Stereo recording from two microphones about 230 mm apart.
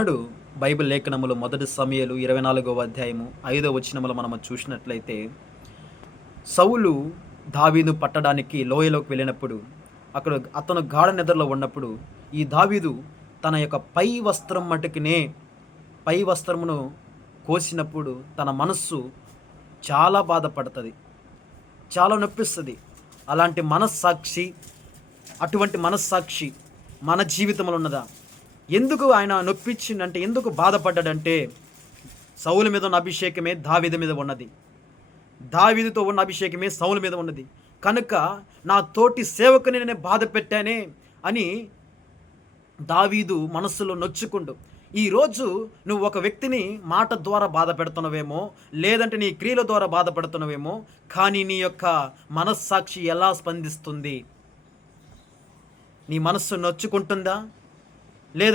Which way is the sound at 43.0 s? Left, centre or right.
Centre.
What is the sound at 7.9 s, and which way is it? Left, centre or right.
A man's voice, centre.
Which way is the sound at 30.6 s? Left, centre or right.
Centre.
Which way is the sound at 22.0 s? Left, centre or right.
Centre.